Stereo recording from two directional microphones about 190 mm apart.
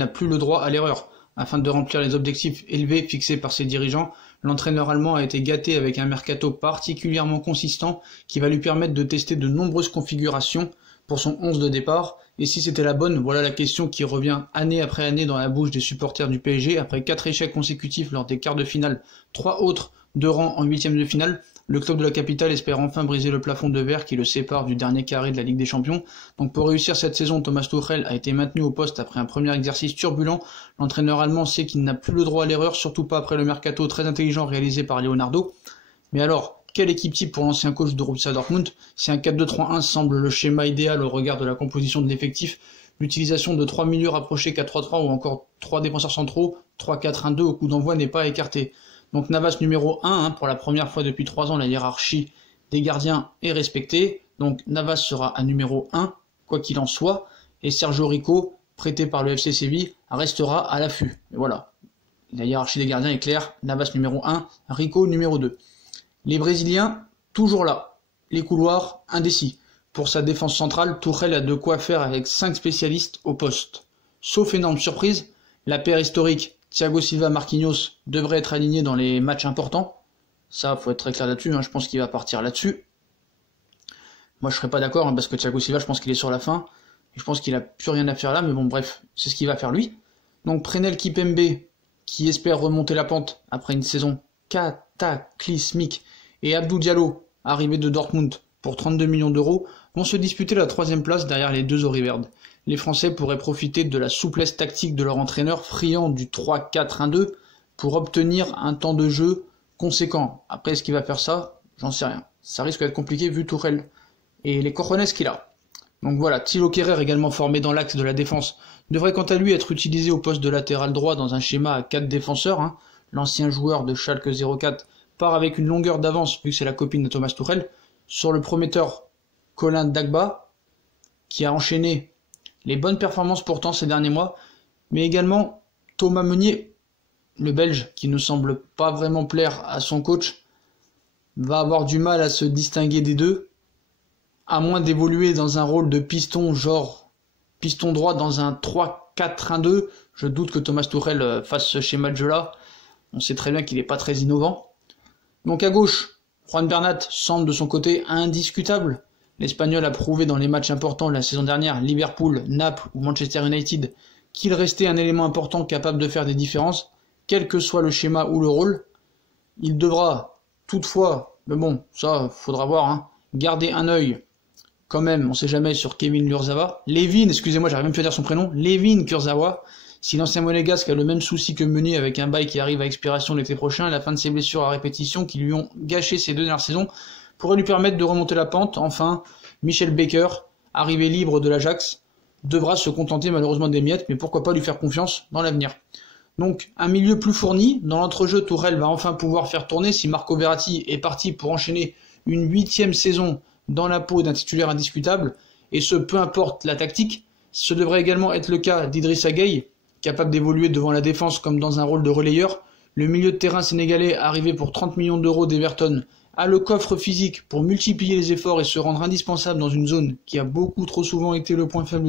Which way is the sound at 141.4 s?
25° left (ahead or behind).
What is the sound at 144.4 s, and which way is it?
Speech, 30° left (ahead or behind).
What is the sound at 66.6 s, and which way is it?
Speech, 25° left (ahead or behind).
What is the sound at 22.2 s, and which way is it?
Speech, 40° left (ahead or behind).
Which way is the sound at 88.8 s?
25° left (ahead or behind).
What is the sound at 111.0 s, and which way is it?
Speech, 20° left (ahead or behind).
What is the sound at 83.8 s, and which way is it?
Speech, 25° left (ahead or behind).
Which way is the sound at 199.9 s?
30° left (ahead or behind).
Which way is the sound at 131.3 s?
30° left (ahead or behind).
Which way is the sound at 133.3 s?
30° left (ahead or behind).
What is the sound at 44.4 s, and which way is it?
Speech, 40° left (ahead or behind).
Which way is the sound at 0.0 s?
45° left (ahead or behind).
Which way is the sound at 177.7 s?
35° left (ahead or behind).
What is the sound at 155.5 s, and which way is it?
Speech, 25° left (ahead or behind).